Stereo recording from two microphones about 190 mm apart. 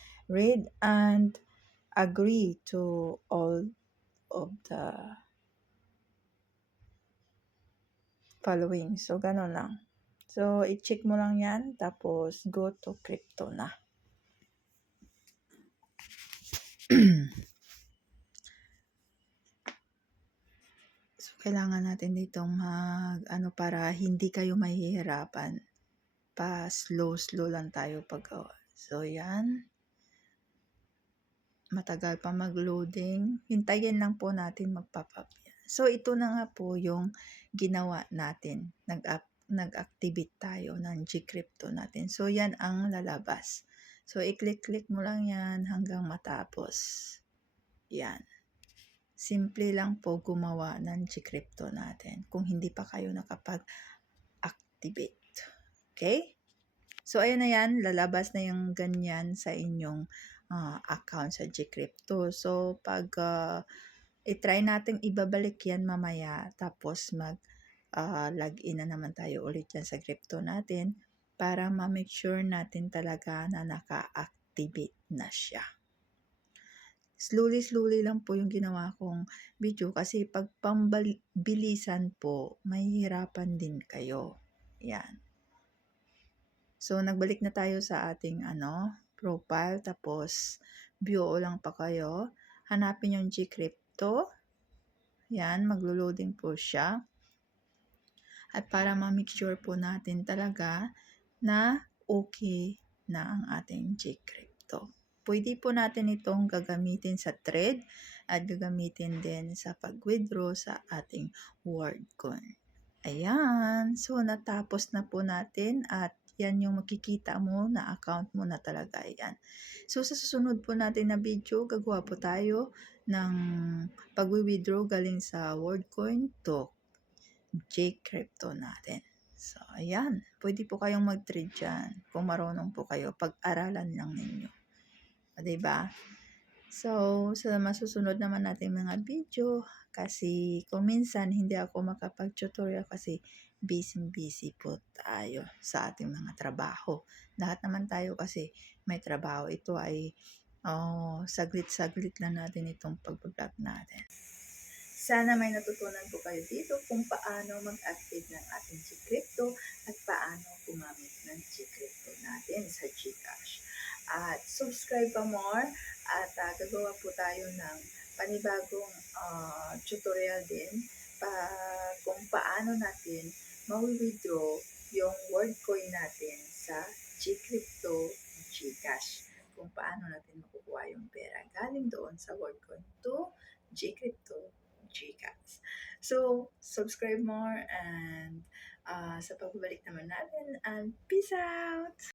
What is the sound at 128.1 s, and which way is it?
Speech, 20° right (ahead or behind).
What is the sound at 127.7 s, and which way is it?
Speech, 25° right (ahead or behind).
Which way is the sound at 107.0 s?
20° right (ahead or behind).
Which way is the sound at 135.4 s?
20° right (ahead or behind).